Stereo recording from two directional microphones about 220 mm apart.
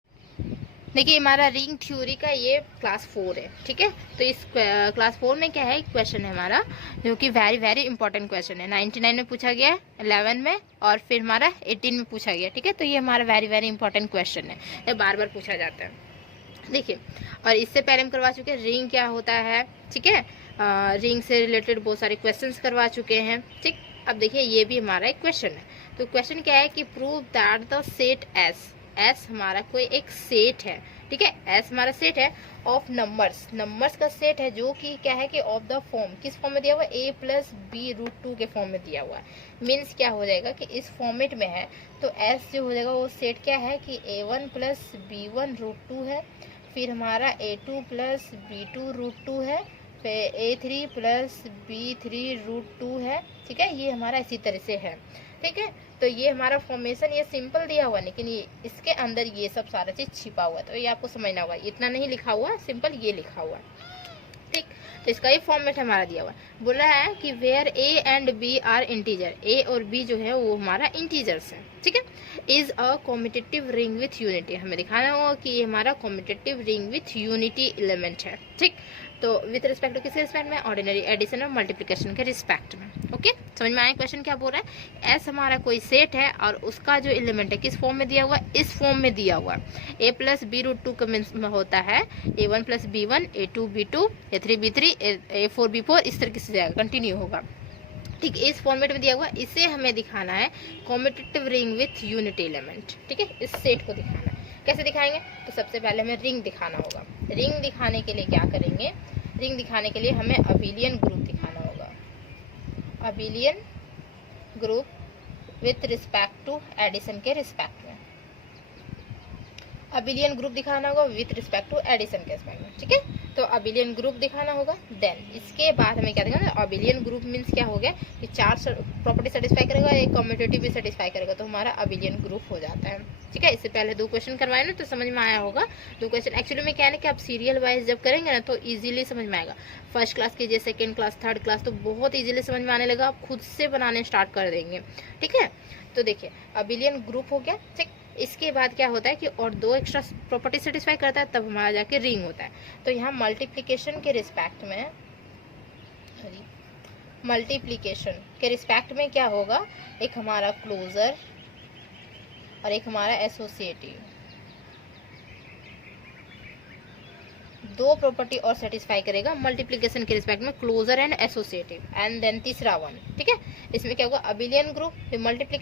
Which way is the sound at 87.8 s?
50° left (ahead or behind).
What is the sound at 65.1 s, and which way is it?
A woman's voice, 45° left (ahead or behind).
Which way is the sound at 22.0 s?
45° left (ahead or behind).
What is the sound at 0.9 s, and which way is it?
A woman's voice, 35° left (ahead or behind).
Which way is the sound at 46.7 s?
35° left (ahead or behind).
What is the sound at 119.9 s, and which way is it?
A woman's voice, 30° left (ahead or behind).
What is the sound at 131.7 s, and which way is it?
Speech, 40° left (ahead or behind).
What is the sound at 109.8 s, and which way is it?
A woman's voice, 40° left (ahead or behind).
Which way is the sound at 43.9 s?
35° left (ahead or behind).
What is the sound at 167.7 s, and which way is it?
A woman's voice, 30° left (ahead or behind).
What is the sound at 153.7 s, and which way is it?
A woman's voice, 35° left (ahead or behind).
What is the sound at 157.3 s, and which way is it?
A woman's voice, 35° left (ahead or behind).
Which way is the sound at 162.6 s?
35° left (ahead or behind).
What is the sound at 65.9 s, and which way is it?
A woman's voice, 45° left (ahead or behind).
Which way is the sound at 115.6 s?
35° left (ahead or behind).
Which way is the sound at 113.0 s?
35° left (ahead or behind).